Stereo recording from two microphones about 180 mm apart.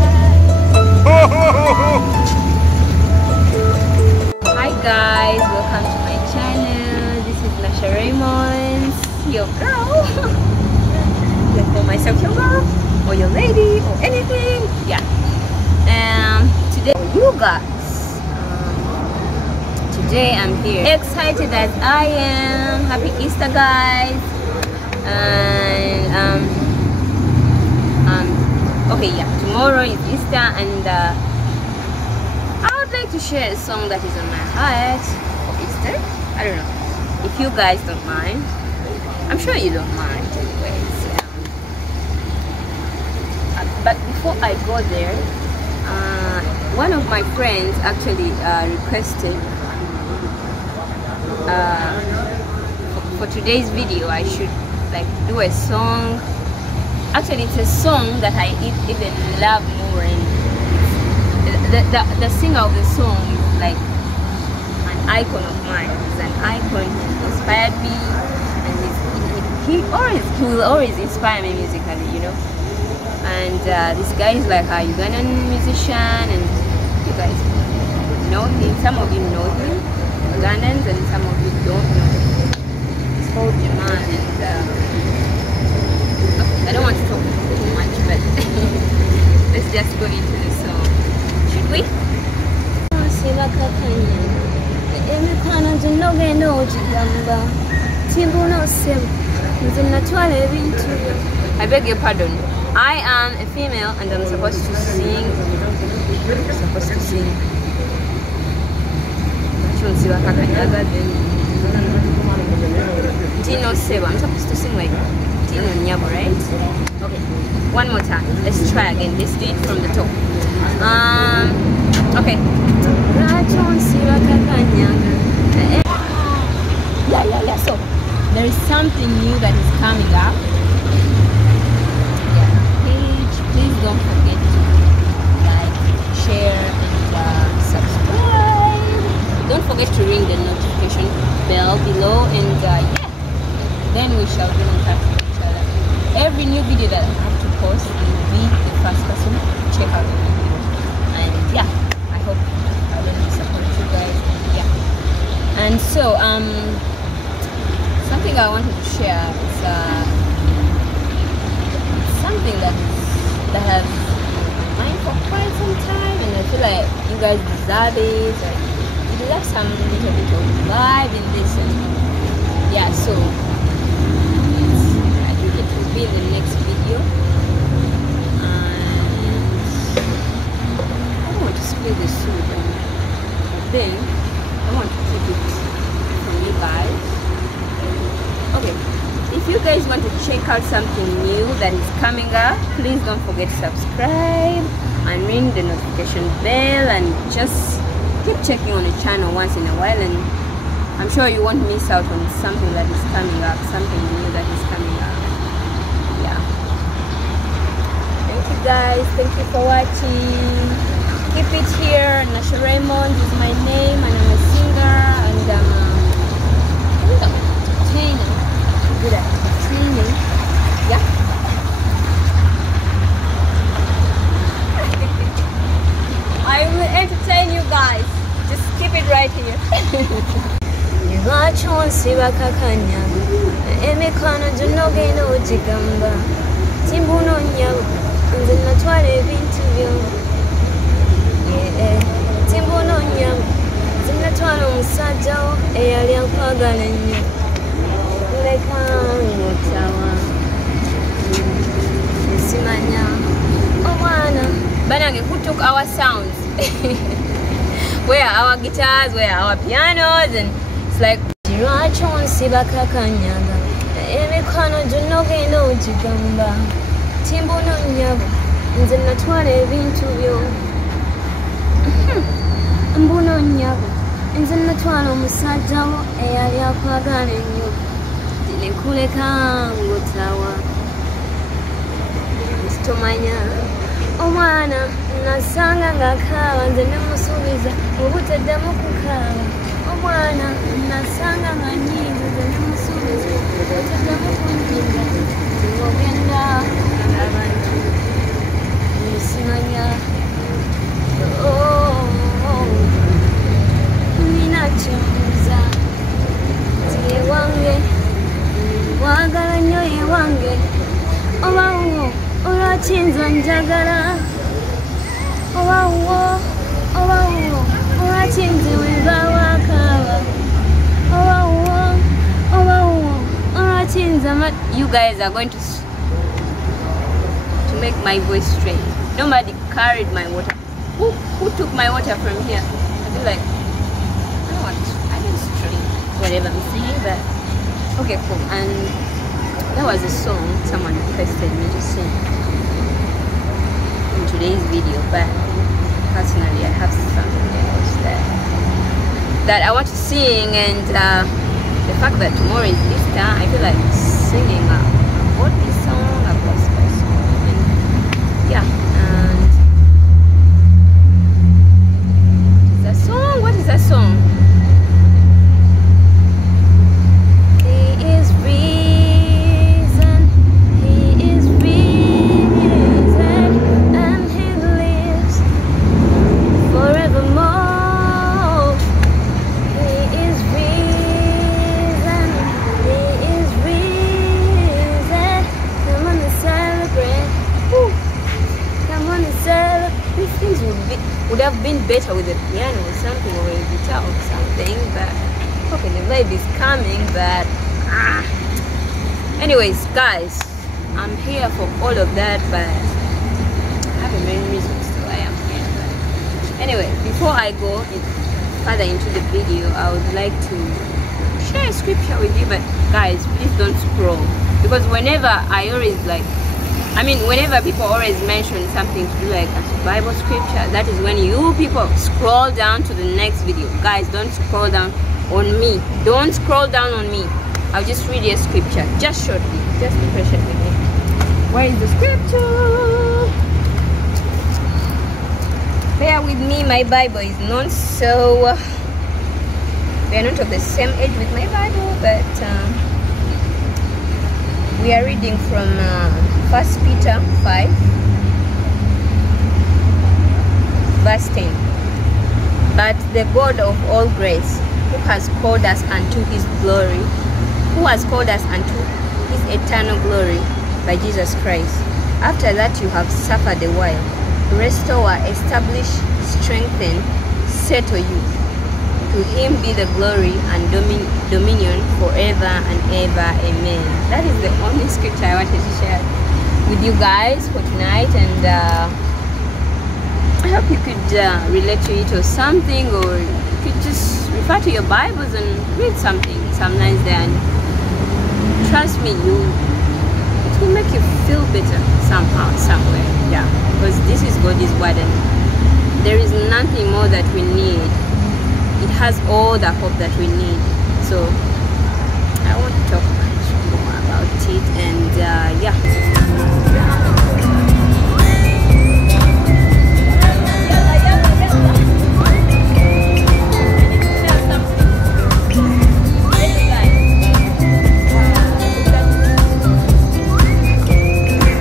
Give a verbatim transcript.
Hi guys, welcome to my channel. This is Nasha Raymond, your girl. Let's call myself your girl or your lady or anything. Yeah. Um today you guys um, today I'm here excited as I am. Happy Easter guys. And um um okay, yeah, tomorrow is Easter, and uh I would like to share a song that is on my heart for Easter. I don't know if you guys don't mind. I'm sure you don't mind anyways. Um, but before I go there, uh, one of my friends actually uh, requested uh, for, for today's video I should like do a song. Actually, it's a song that I even love more, and the, the, the singer of the song is like an icon of mine. He's an icon. He inspired me, and he, he always he will always inspire me musically, you know. And uh, this guy is like a Ugandan musician, and you guys know him. Some of you know him, Ugandans, and some of you don't know him. It's called Jaman, and uh, I don't want to talk too much, but let's just go into the song. Should we? I beg your pardon. I am a female and I'm supposed to sing. I'm supposed to sing. Tino Seba. I'm supposed to sing like Tino Nyabo, right? Okay. One more time. Let's try again. Let's do it from the top. Um. Okay. Yeah, yeah, yeah. So there is something new that is coming up. Yeah. Please, please don't forget to like, share, and uh, subscribe. Don't forget to ring the notification bell below, and uh, yeah, then we shall be in touch with each other. Every new video that I have to post, you will be the first person to check out the video. And yeah, I hope I will support you guys. And yeah, and so um, something I wanted to share is uh, something that that has been on my mind for quite some time, and I feel like you guys deserve it. And you deserve some little bit of vibe in this. And yeah, so it's, I think it will be in the next video. And I don't want to spill the soup, but then I want to keep it for you guys. Okay, if you guys want to check out something new that is coming up, please don't forget to subscribe and ring the notification bell, and just keep checking on the channel once in a while, and I'm sure you won't miss out on something that is coming up, something new that is coming up. Yeah. Thank you guys. Thank you for watching. Keep it here. Nasha Raymond is my name, and I'm a singer, and I'm a, I think I'm an entertainer. Good at entertaining. Yeah. I will entertain you guys. Just keep it right here. Nibachonsi bakakanya emikono ginogenda ogigamba timbuno nyabo nze natwala ebintu byo timbuno nyabo nze natwala omusajja wo eyali akwagala ennyo leka ngutawa simanya omwana banange who took our sounds? Where are our guitars? Where are our pianos? And it's like Jirachonsi bakakanyaga emikono ginogenda ogigamba timbuno nyabo nze natwala ebintu byo mbuno nyabo nze natwala omusajja wo eyali akwagala ennyo Dilekule ngutawa Sitomanya Omwana nasanga ngakaba nze nemusubiza obutaddemu kukaba Omwana nasanga nganyiza nze nemusubiza obutaddemu kunyiza Ngogenda abantu Nisimanya Oh Nina chemuza Tiye wange Wagala nnyo ye wange Obawo olwachinza njagala Obawo Obawo olwachinze weba wakaba Obawo Obawo olwachinza mat You guys are going to to make my voice straight. Nobody carried my water. Who who took my water from here? I feel like I don't want I didn't strain whatever I'm saying, but okay, cool. And there was a song someone requested me to sing in today's video, but personally I have something else that that I want to sing, and uh, the fact that tomorrow is Easter, I feel like singing a, a holy song, a gospel song, and yeah, and is that song? What is that song? He is risen, he is risen, and he lives forevermore. He is risen, he is risen. Come on and celebrate. Woo. Come on and celebrate. These things would be would have been better with a piano or something, or a guitar or something, but okay, the vibe is coming, but ah. Anyways, guys, I'm here for all of that, but I have a main reason why I'm here. But anyway, before I go further into the video, I would like to share a scripture with you, but guys, please don't scroll, because whenever I always like I mean, whenever people always mention something to do like a Bible scripture, that is when you people scroll down to the next video. Guys, don't scroll down on me. Don't scroll down on me. I'll just read your scripture, just shortly. Just be patient with me. Where is the scripture? Bear with me, my Bible is not so... We are not of the same age with my Bible, but um, we are reading from... Uh, First Peter five, verse ten. But the God of all grace, who has called us unto his glory, who has called us unto his eternal glory by Jesus Christ, after that you have suffered a while, restore, establish, strengthen, settle you. To him be the glory and domin dominion forever and ever. Amen. That is the only scripture I wanted to share with you guys for tonight, and uh, I hope you could uh, relate to it or something, or you could just refer to your Bibles and read something sometimes there, and trust me, you it will make you feel better somehow, somewhere. Yeah, because this is God's word, and there is nothing more that we need. It has all the hope that we need. So I won't talk much more about it, and uh, yeah.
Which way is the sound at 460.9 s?
Centre (ahead or behind).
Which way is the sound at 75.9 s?
5° right (ahead or behind).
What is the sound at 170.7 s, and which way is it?
Speech, 25° left (ahead or behind).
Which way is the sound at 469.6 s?
5° left (ahead or behind).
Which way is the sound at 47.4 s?
10° left (ahead or behind).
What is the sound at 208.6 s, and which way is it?
Speech, 15° left (ahead or behind).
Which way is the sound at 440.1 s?
5° left (ahead or behind).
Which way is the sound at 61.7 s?
Centre (ahead or behind).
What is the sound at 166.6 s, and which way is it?
Speech, 20° left (ahead or behind).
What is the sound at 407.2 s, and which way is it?
Speech, centre (ahead or behind).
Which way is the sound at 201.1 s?
15° left (ahead or behind).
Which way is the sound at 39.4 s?
Centre (ahead or behind).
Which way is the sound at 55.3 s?
Centre (ahead or behind).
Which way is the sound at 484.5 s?
5° left (ahead or behind).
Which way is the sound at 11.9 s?
Centre (ahead or behind).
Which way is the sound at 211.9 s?
15° left (ahead or behind).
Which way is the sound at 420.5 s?
Centre (ahead or behind).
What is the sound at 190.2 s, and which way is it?
Speech, 15° left (ahead or behind).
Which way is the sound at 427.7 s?
Centre (ahead or behind).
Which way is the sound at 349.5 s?
Centre (ahead or behind).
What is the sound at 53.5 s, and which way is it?
Speech, centre (ahead or behind).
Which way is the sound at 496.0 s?
5° left (ahead or behind).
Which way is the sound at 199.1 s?
15° left (ahead or behind).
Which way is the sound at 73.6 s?
Centre (ahead or behind).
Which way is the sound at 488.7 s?
5° left (ahead or behind).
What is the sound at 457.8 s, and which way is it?
Speech, centre (ahead or behind).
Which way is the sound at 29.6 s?
5° right (ahead or behind).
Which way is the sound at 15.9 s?
Centre (ahead or behind).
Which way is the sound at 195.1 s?
10° left (ahead or behind).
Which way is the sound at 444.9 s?
5° left (ahead or behind).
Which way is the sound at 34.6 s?
Centre (ahead or behind).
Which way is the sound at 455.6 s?
Centre (ahead or behind).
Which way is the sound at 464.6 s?
5° left (ahead or behind).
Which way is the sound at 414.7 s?
Centre (ahead or behind).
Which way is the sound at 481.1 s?
5° left (ahead or behind).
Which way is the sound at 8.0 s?
Centre (ahead or behind).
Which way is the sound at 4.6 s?
Centre (ahead or behind).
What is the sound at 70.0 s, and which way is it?
Speech, centre (ahead or behind).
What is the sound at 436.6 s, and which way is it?
Speech, centre (ahead or behind).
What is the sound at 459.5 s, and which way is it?
Speech, centre (ahead or behind).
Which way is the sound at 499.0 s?
5° left (ahead or behind).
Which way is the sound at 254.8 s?
Centre (ahead or behind).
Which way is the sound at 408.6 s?
5° left (ahead or behind).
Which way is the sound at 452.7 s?
5° left (ahead or behind).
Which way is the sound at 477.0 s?
5° left (ahead or behind).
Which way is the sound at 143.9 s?
20° left (ahead or behind).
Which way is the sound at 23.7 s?
5° left (ahead or behind).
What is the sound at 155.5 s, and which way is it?
Speech, 20° left (ahead or behind).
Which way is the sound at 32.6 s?
Centre (ahead or behind).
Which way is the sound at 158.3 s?
20° left (ahead or behind).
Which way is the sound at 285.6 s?
Centre (ahead or behind).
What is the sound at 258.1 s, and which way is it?
Speech, centre (ahead or behind).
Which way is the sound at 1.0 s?
Centre (ahead or behind).